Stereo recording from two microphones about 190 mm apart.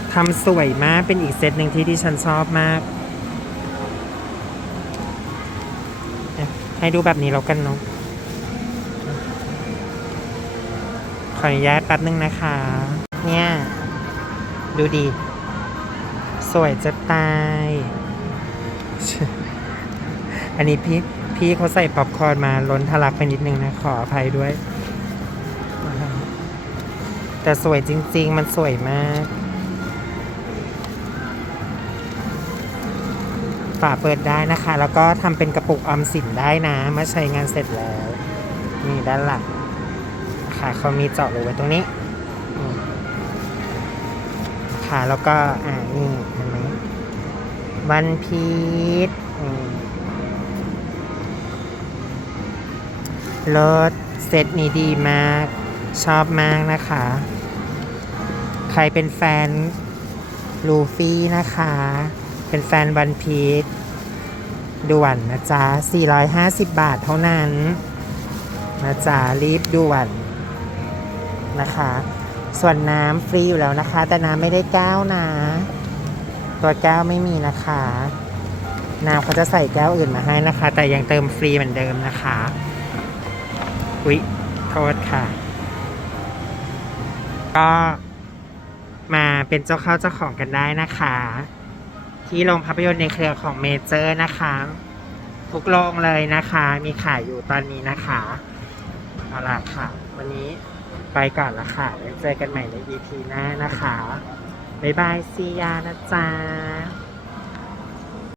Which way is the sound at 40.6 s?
5° right (ahead or behind).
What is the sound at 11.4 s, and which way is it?
Speech, 5° left (ahead or behind).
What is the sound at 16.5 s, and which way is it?
Speech, 5° right (ahead or behind).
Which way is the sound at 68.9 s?
15° right (ahead or behind).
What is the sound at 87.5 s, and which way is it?
Speech, centre (ahead or behind).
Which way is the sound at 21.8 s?
5° right (ahead or behind).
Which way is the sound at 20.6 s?
5° right (ahead or behind).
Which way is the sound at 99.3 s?
5° right (ahead or behind).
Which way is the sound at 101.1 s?
10° right (ahead or behind).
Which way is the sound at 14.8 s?
5° right (ahead or behind).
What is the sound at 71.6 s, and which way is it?
Speech, 15° right (ahead or behind).